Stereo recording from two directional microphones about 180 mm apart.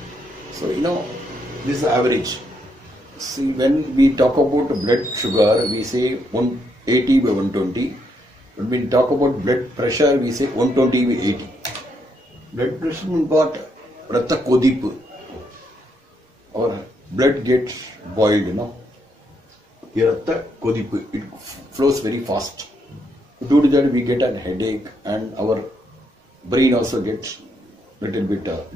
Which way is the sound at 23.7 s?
20° right (ahead or behind).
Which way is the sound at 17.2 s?
20° right (ahead or behind).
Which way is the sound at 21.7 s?
20° right (ahead or behind).